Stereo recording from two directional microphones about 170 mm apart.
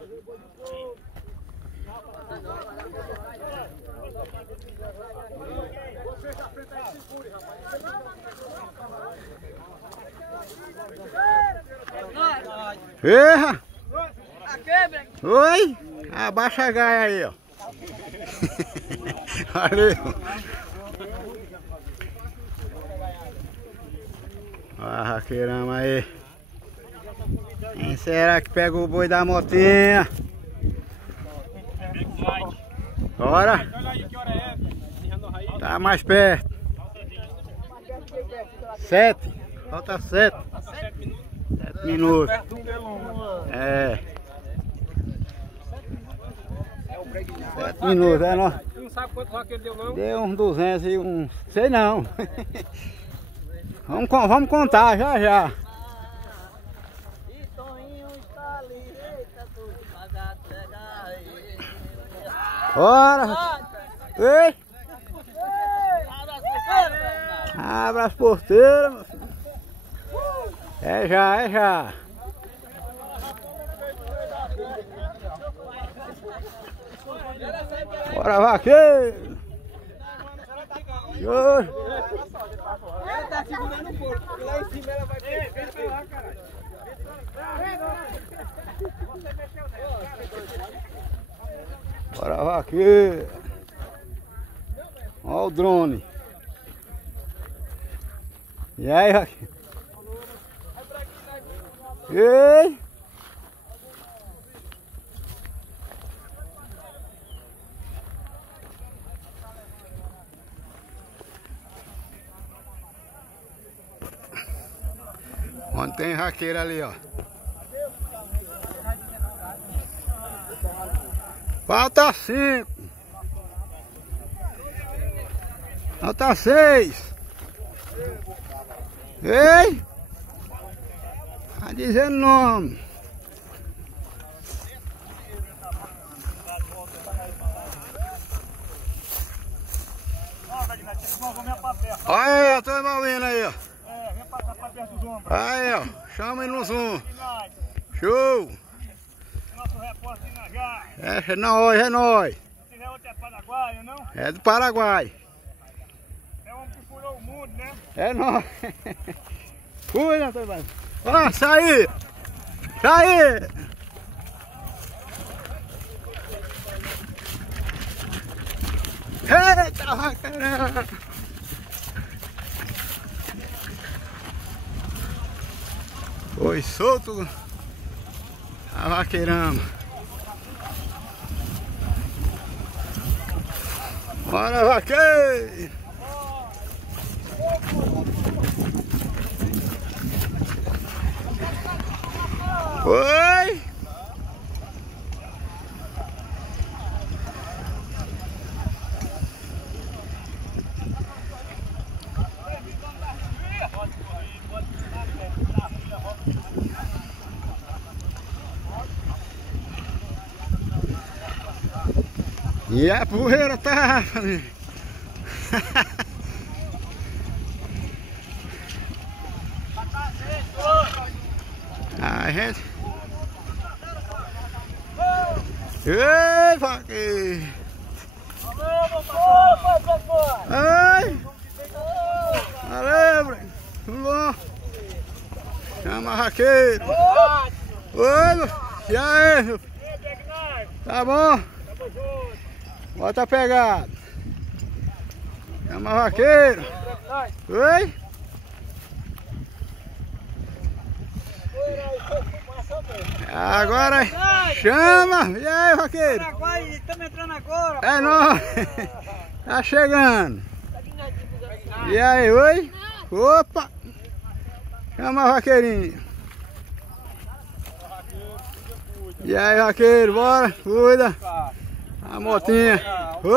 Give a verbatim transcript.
Você já fez aí, segure, rapaz. Erra! Oi! Abaixa a gaia aí, ó. Valeu! Olha a raqueirama aí. Quem será que pega o boi da motinha? Bora! Tá mais perto. Sete. Falta sete. Sete minutos. É. Sete minutos, é nóis. Não sabe quanto rock ele deu não? Deu uns duzentos e uns... Sei não. Vamos, vamos contar já já. Bora! Ei! Abra as porteiras, meu filho. É já, é já. Bora, vaqueiro! Ela tá segurando o porco, porque lá em cima ela vai ter. Vem pra lá, caralho. Você mexeu nela. Bora, vaqueiro! Olha o drone. E aí, vaqueiro? Ei! Onde tem raqueiro ali, ó. Falta cinco. Falta seis. Ei! Tá dizendo nome. Olha aí, tô envolvendo aí, ó. É, vem passar pra perto dos ombros. Aí, ó, chama ele no zoom. Show! Nosso repórter de Inajá. É, é nóis, é nóis. Se tiver outro é Paraguai, não? É do Paraguai. É um homem que furou o mundo, né? É nóis. Fui, né, Antônio? Ó, sai! Sai! Eita, vaqueirão! Foi solto a vaqueirama. Bora, vaqueiro! Oi! E a poeira tá... A gente... Ei, vaqueiro! Ei! Valeu, Breno! Tudo bom? Chama a vaqueiro! Oi, meu filho! E aí, meu filho? Tá bom? Bota pegado! Chama a vaqueiro! Oi? Agora chama! E aí, vaqueiro? Estamos entrando agora! É nóis! Tá chegando! E aí, oi? Opa! Chama a vaqueirinho! E aí, vaqueiro, bora! Cuida! A motinha!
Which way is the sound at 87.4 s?
90° left.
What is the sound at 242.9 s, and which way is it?
Speech, 5° right (ahead or behind).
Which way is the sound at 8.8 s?
90° left.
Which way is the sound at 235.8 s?
5° left (ahead or behind).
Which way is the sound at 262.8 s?
5° right (ahead or behind).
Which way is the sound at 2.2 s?
80° left.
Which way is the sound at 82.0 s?
45° right (ahead or behind).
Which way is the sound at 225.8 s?
5° right (ahead or behind).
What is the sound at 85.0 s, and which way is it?
Speech, 60° left (ahead or behind).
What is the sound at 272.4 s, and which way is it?
Speech, centre (ahead or behind).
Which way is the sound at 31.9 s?
5° left (ahead or behind).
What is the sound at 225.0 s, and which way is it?
Boat, 20° left (ahead or behind).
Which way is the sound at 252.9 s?
Centre (ahead or behind).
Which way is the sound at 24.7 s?
5° left (ahead or behind).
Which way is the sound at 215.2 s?
Centre (ahead or behind).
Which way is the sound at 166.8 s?
5° right (ahead or behind).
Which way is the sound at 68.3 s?
15° left (ahead or behind).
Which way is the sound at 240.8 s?
Centre (ahead or behind).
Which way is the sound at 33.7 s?
20° right (ahead or behind).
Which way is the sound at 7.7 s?
90° left.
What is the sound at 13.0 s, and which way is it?
Speech, 5° left (ahead or behind).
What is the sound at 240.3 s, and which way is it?
Vehicle, 20° right (ahead or behind).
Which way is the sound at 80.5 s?
45° right (ahead or behind).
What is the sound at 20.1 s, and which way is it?
Speech, centre (ahead or behind).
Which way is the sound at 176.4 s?
Centre (ahead or behind).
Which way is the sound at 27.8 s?
5° left (ahead or behind).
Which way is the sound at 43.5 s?
10° left (ahead or behind).